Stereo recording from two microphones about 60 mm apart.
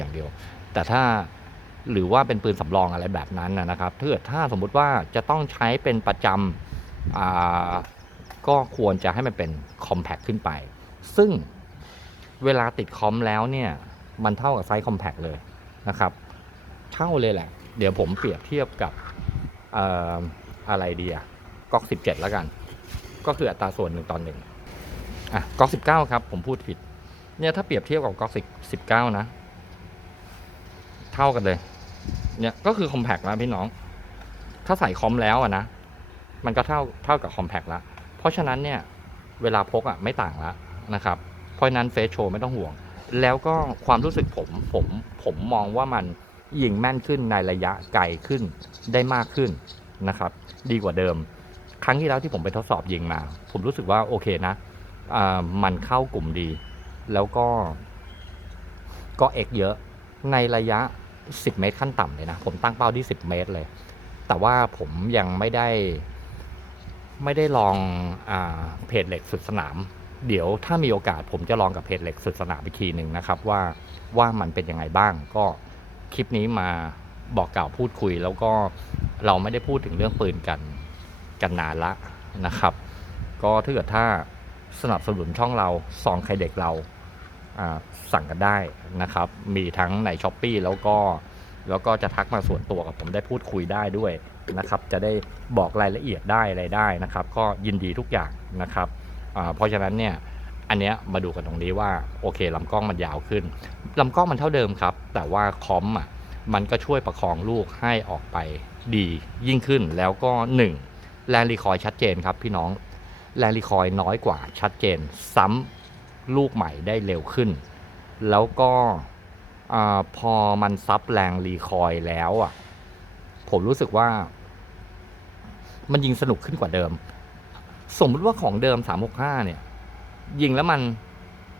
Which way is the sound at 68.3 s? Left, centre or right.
Right.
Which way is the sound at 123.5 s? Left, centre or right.
Right.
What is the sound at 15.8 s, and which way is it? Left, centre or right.
Speech, right.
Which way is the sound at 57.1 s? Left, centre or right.
Right.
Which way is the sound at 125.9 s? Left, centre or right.
Right.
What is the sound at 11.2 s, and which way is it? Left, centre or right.
Speech, right.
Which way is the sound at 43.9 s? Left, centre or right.
Centre.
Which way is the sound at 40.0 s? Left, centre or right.
Centre.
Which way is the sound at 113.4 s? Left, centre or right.
Right.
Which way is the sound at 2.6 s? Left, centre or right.
Right.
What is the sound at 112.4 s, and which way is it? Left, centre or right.
Speech, right.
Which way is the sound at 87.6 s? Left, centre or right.
Right.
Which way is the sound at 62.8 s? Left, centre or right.
Right.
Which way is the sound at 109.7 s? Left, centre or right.
Centre.